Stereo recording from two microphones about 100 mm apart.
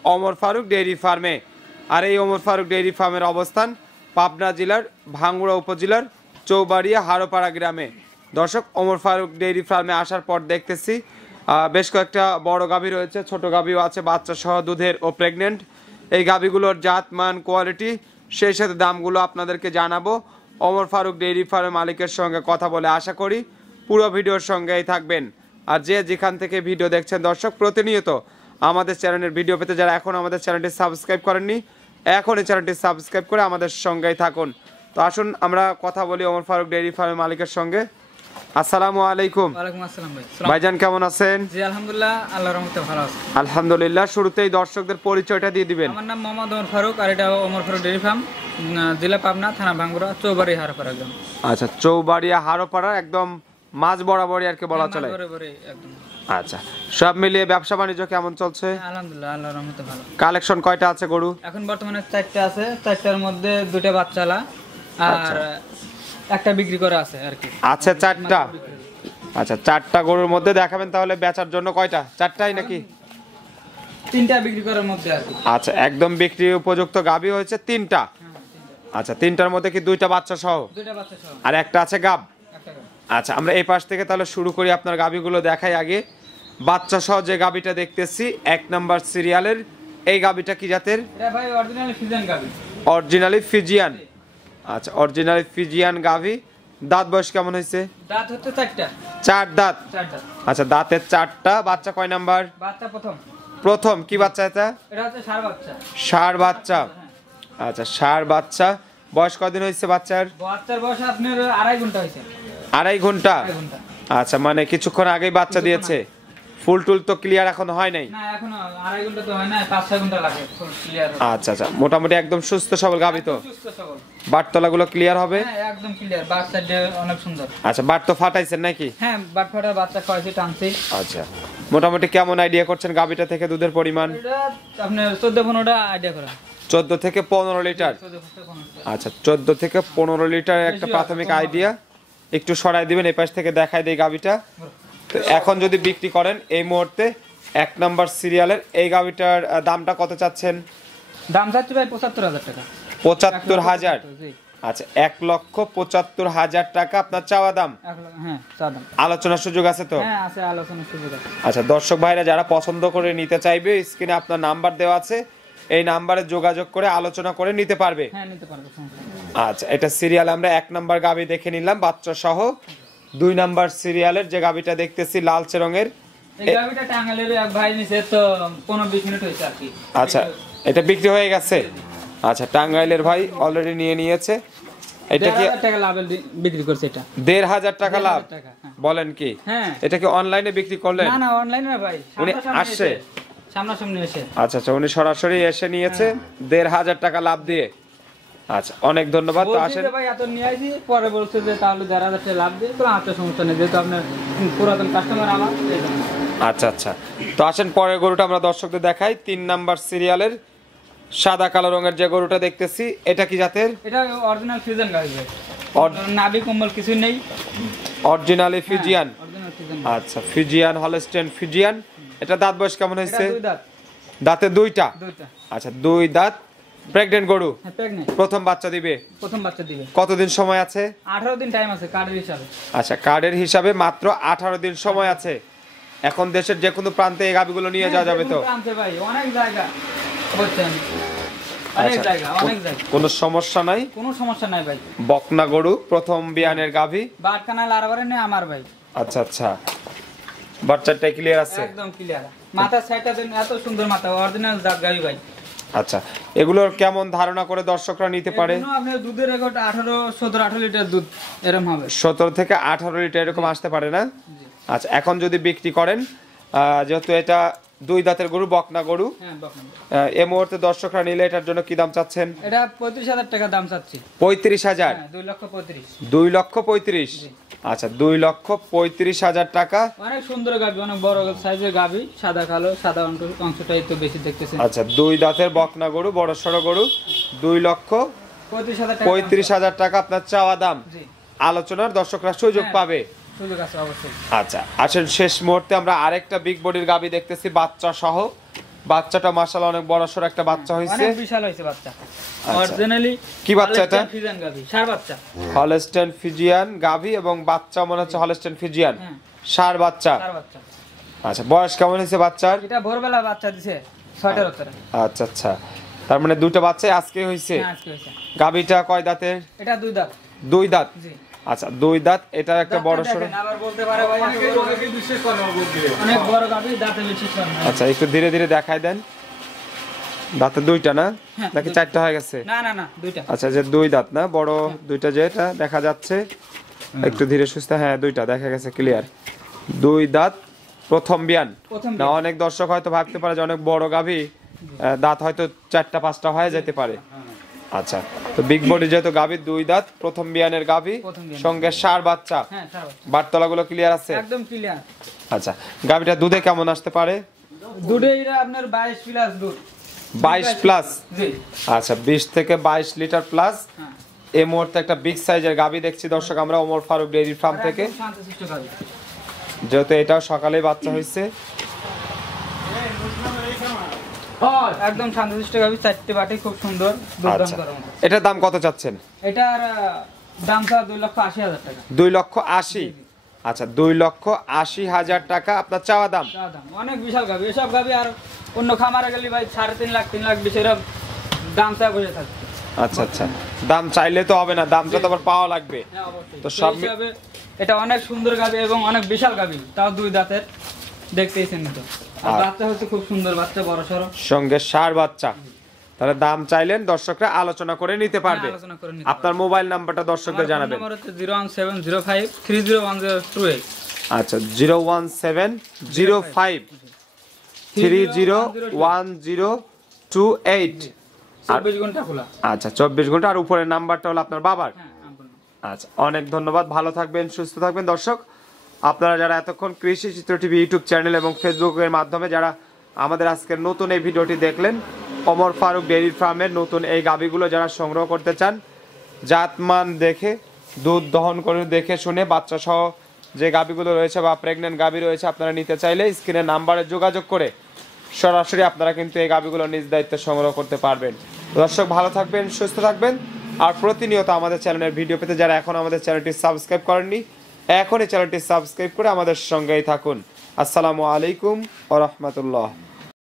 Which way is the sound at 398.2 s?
Centre (ahead or behind).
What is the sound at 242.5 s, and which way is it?
Speech, 15° left (ahead or behind).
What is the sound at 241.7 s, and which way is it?
Speech, centre (ahead or behind).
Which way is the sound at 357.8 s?
50° left (ahead or behind).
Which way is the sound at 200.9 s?
55° right (ahead or behind).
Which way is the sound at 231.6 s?
35° right (ahead or behind).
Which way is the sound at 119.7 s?
15° right (ahead or behind).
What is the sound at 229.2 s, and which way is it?
Speech, 40° right (ahead or behind).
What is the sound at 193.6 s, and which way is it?
Speech, 10° right (ahead or behind).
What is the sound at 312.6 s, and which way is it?
Speech, 30° left (ahead or behind).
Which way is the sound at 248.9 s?
Centre (ahead or behind).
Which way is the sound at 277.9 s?
5° left (ahead or behind).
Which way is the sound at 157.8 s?
35° right (ahead or behind).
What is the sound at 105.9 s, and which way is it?
A man's voice, 5° left (ahead or behind).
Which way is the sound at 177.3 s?
20° right (ahead or behind).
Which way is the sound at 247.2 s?
40° left (ahead or behind).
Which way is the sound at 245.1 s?
Centre (ahead or behind).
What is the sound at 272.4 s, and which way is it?
A man's voice, 50° left (ahead or behind).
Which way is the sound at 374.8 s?
15° left (ahead or behind).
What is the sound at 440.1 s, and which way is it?
Speech, 5° left (ahead or behind).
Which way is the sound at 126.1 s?
15° right (ahead or behind).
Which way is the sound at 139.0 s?
Centre (ahead or behind).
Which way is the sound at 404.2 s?
5° left (ahead or behind).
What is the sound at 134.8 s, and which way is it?
Speech, 20° right (ahead or behind).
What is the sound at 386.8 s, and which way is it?
A man's voice, 50° left (ahead or behind).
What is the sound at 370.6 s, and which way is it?
Speech, centre (ahead or behind).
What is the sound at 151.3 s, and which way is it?
Speech, 30° right (ahead or behind).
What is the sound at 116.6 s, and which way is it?
Speech, 5° left (ahead or behind).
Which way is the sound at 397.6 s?
30° left (ahead or behind).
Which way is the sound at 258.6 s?
25° left (ahead or behind).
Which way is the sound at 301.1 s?
25° left (ahead or behind).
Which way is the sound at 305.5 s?
Centre (ahead or behind).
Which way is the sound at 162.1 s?
Centre (ahead or behind).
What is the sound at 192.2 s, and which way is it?
A man's voice, centre (ahead or behind).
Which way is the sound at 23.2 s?
Centre (ahead or behind).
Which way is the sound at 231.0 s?
30° right (ahead or behind).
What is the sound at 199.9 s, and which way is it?
Speech, 40° right (ahead or behind).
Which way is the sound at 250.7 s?
5° left (ahead or behind).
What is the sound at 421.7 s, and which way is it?
A man's voice, 50° left (ahead or behind).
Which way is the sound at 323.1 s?
20° left (ahead or behind).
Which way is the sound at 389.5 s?
15° left (ahead or behind).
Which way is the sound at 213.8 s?
30° right (ahead or behind).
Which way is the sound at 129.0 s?
25° right (ahead or behind).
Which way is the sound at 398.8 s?
15° right (ahead or behind).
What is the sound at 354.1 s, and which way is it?
Speech, 35° right (ahead or behind).